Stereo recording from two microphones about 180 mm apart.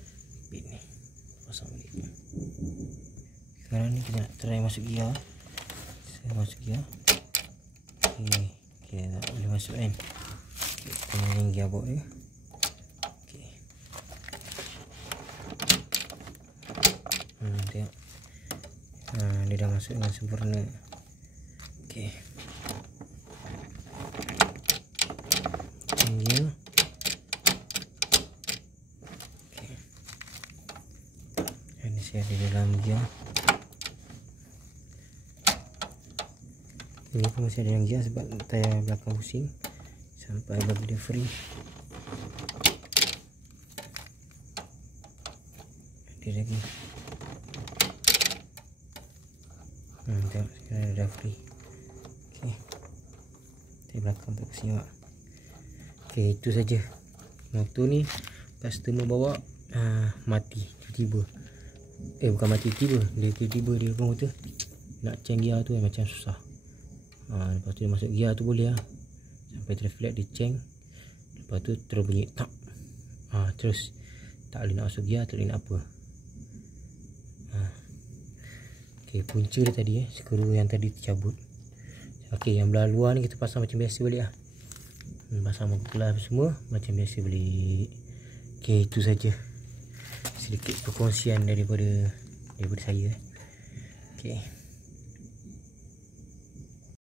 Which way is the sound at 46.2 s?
10° right (ahead or behind).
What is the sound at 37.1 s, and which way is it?
Speech, 20° right (ahead or behind).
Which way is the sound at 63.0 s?
25° right (ahead or behind).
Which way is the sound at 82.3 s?
25° right (ahead or behind).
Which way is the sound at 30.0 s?
15° right (ahead or behind).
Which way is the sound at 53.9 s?
25° right (ahead or behind).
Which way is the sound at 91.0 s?
10° right (ahead or behind).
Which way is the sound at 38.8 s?
15° right (ahead or behind).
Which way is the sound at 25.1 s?
20° right (ahead or behind).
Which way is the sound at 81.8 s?
15° right (ahead or behind).